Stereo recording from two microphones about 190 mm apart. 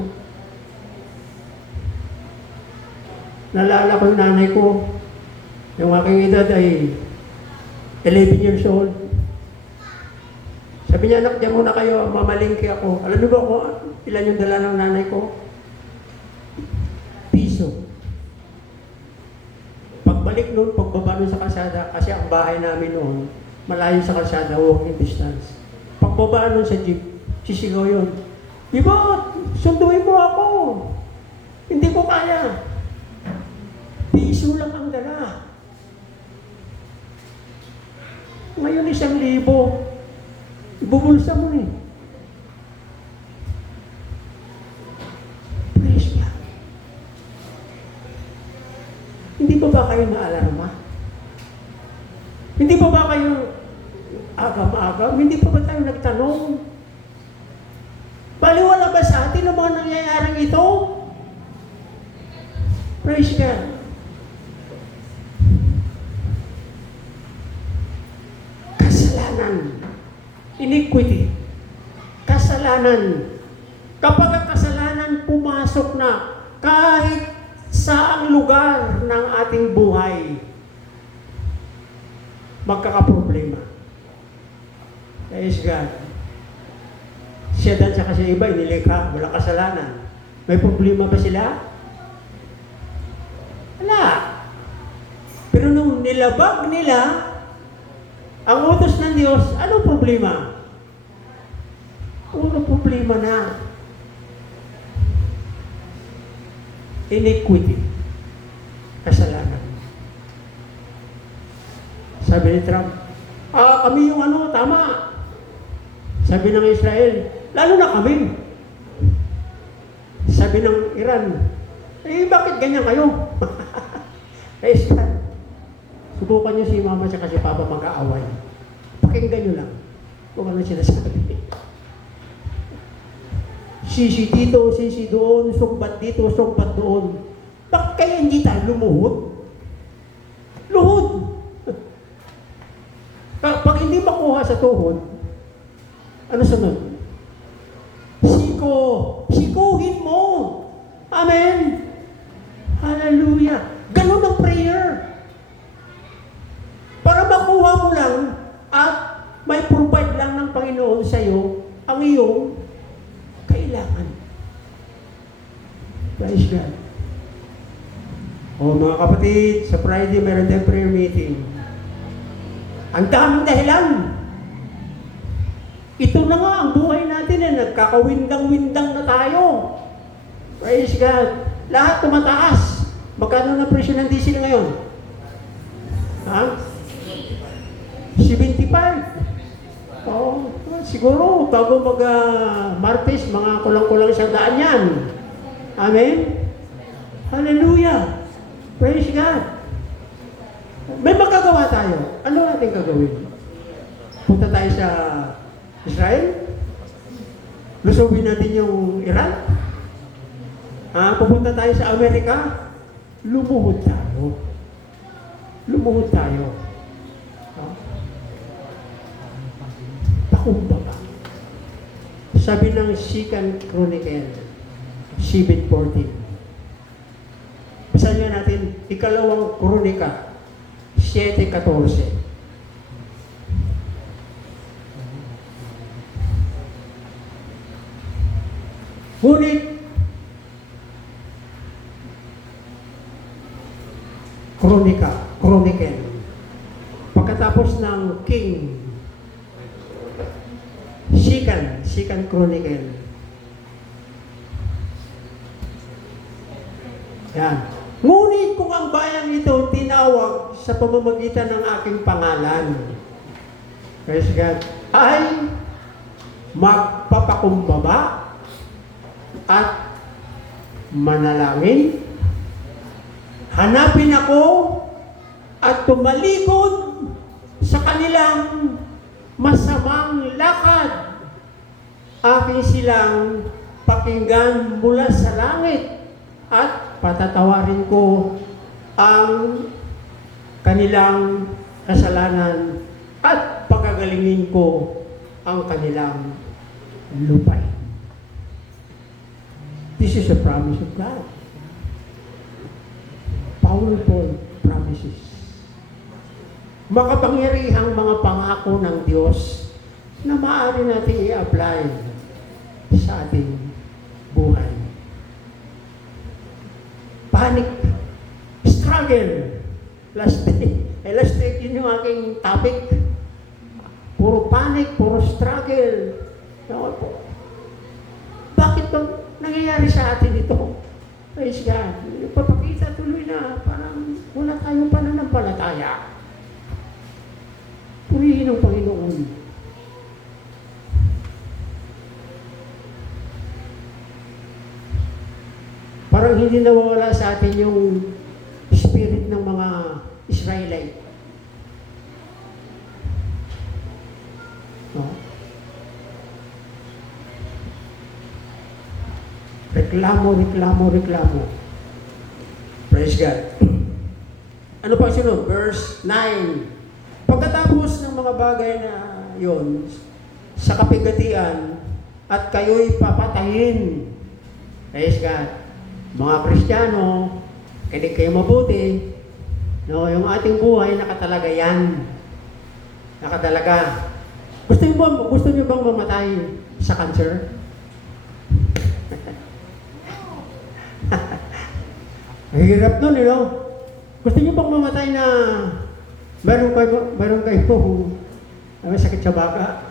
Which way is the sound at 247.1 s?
40° left (ahead or behind).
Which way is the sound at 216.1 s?
40° left (ahead or behind).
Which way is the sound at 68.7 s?
40° left (ahead or behind).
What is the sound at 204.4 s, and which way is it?
A man's voice, 40° left (ahead or behind).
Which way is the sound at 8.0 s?
40° left (ahead or behind).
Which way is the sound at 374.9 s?
40° left (ahead or behind).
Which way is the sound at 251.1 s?
40° left (ahead or behind).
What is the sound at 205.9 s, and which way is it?
A man's voice, 40° left (ahead or behind).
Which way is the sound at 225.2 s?
40° left (ahead or behind).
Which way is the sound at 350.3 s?
40° left (ahead or behind).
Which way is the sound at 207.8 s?
40° left (ahead or behind).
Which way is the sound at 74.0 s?
40° left (ahead or behind).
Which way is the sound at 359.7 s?
40° left (ahead or behind).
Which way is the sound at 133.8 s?
40° left (ahead or behind).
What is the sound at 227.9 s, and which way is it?
A man's voice, 40° left (ahead or behind).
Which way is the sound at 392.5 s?
40° left (ahead or behind).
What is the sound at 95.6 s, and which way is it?
A woman's voice, 40° left (ahead or behind).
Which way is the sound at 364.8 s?
40° left (ahead or behind).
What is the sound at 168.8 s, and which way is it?
A woman's voice, 40° left (ahead or behind).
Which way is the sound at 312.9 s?
40° left (ahead or behind).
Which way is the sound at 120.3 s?
40° left (ahead or behind).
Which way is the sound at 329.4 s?
40° left (ahead or behind).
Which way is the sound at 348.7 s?
40° left (ahead or behind).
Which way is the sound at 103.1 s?
40° left (ahead or behind).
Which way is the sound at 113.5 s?
40° left (ahead or behind).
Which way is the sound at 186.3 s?
35° left (ahead or behind).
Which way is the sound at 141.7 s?
40° left (ahead or behind).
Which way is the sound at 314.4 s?
45° left (ahead or behind).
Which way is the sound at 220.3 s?
40° left (ahead or behind).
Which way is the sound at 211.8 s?
40° left (ahead or behind).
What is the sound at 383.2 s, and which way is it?
A man's voice, 40° left (ahead or behind).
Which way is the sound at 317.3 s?
40° left (ahead or behind).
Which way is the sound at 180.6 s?
40° left (ahead or behind).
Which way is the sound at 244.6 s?
40° left (ahead or behind).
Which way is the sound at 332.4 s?
40° left (ahead or behind).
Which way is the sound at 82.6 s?
40° left (ahead or behind).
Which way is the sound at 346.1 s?
40° left (ahead or behind).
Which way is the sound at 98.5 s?
40° left (ahead or behind).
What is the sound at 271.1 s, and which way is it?
Speech, 40° left (ahead or behind).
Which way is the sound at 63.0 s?
40° left (ahead or behind).